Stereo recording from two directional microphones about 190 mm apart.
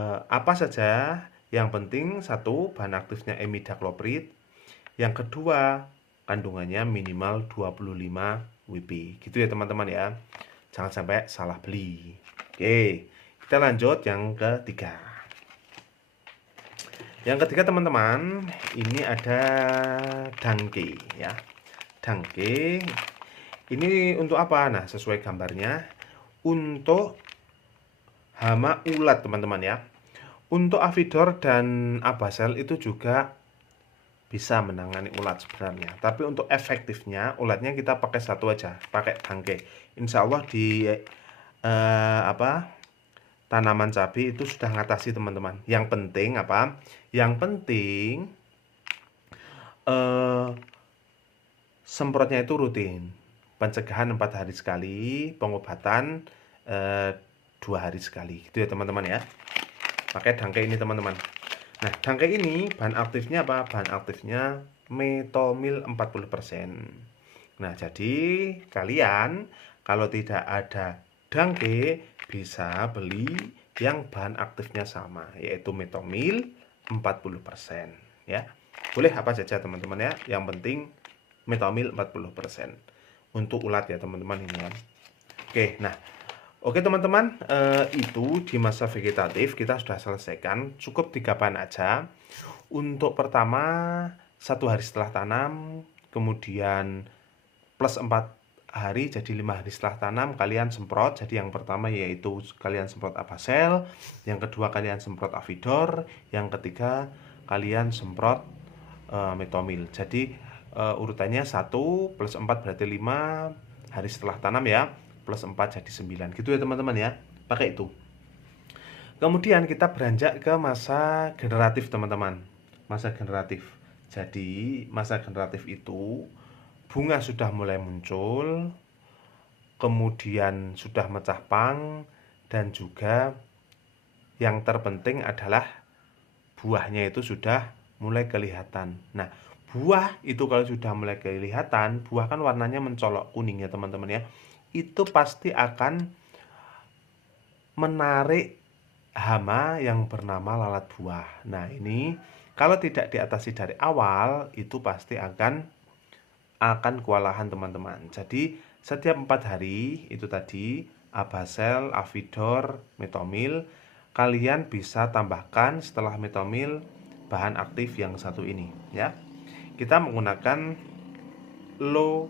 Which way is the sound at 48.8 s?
5° left (ahead or behind).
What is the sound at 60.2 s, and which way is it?
Speech, 15° left (ahead or behind).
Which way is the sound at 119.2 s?
20° left (ahead or behind).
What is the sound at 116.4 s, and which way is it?
Speech, centre (ahead or behind).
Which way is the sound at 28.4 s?
10° left (ahead or behind).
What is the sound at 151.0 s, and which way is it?
Speech, 20° left (ahead or behind).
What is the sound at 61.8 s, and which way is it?
Speech, 20° left (ahead or behind).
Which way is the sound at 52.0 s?
5° left (ahead or behind).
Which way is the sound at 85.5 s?
15° left (ahead or behind).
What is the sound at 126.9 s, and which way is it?
Speech, 25° left (ahead or behind).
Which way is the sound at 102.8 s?
15° left (ahead or behind).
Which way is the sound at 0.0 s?
20° left (ahead or behind).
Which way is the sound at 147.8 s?
20° left (ahead or behind).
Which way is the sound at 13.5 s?
20° left (ahead or behind).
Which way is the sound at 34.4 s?
10° left (ahead or behind).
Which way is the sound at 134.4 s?
15° left (ahead or behind).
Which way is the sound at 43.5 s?
20° left (ahead or behind).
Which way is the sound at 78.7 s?
5° left (ahead or behind).